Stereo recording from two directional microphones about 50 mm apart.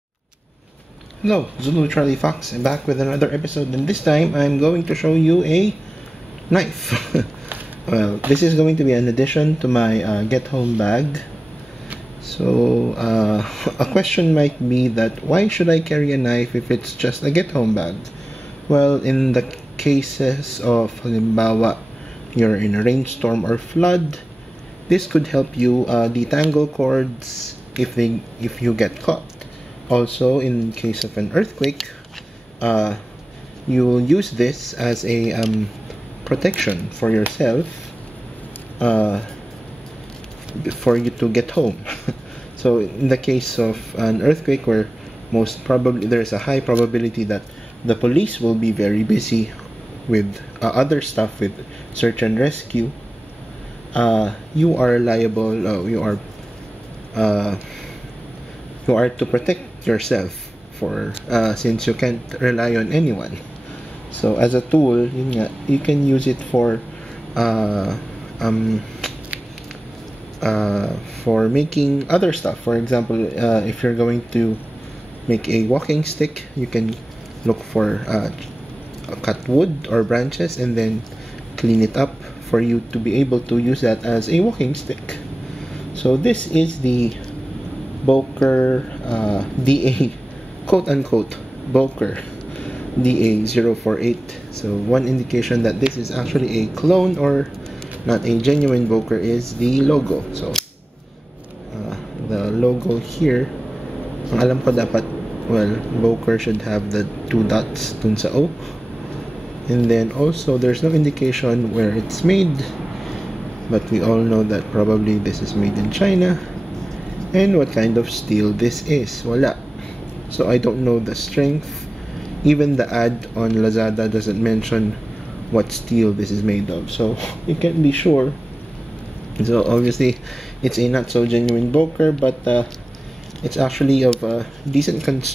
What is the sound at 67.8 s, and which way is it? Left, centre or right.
Finger snapping, centre.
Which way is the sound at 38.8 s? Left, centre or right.
Left.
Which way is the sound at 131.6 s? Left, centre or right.
Left.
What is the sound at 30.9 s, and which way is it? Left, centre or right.
Speech, centre.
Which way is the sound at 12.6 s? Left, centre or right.
Centre.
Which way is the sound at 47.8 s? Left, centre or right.
Left.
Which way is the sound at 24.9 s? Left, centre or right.
Centre.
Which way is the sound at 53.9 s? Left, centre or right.
Left.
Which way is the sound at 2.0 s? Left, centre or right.
Centre.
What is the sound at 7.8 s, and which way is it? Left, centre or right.
Speech, centre.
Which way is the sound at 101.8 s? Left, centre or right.
Centre.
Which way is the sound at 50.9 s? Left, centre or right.
Centre.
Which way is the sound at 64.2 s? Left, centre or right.
Left.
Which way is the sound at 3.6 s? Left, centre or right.
Left.